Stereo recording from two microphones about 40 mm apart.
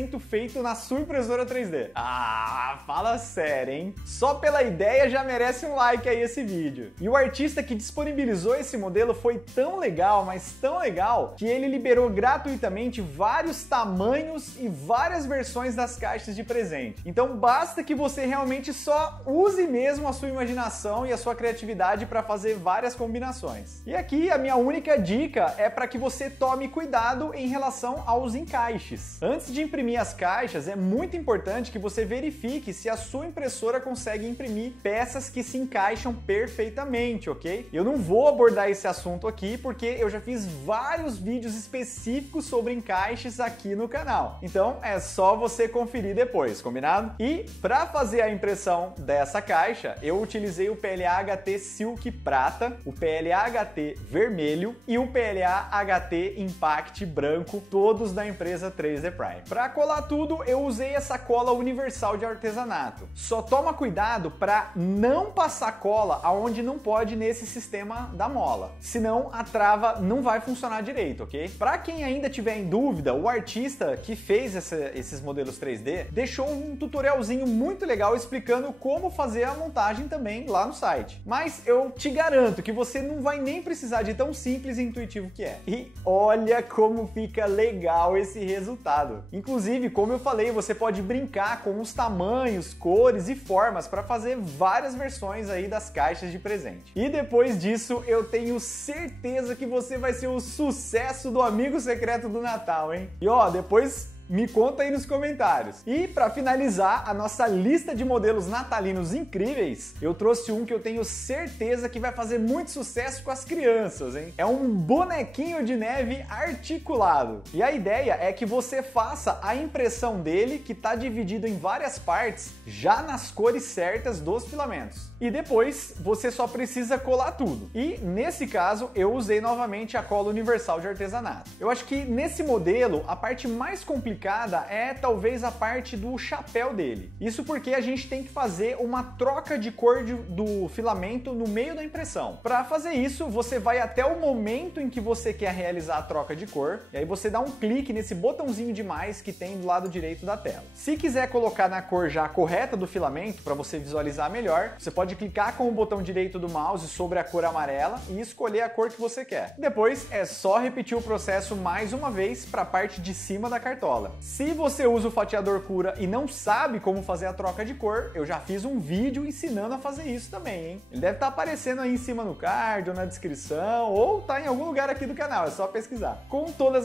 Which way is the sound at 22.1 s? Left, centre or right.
Centre.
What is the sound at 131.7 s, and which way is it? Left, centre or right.
Speech, centre.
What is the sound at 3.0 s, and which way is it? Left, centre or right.
Speech, centre.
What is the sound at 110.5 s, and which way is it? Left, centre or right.
Speech, centre.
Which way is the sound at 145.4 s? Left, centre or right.
Centre.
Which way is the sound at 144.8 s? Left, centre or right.
Centre.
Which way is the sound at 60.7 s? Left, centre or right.
Centre.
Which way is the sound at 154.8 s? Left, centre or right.
Centre.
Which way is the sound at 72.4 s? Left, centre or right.
Centre.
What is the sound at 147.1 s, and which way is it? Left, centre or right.
Speech, centre.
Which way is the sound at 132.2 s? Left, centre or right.
Centre.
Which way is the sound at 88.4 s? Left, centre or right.
Centre.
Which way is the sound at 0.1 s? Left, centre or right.
Centre.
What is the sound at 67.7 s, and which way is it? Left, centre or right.
Speech, centre.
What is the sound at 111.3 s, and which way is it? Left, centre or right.
A woman's voice, centre.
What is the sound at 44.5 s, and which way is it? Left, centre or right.
Speech, centre.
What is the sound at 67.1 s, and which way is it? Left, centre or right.
Speech, right.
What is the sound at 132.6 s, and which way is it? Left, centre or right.
Speech, centre.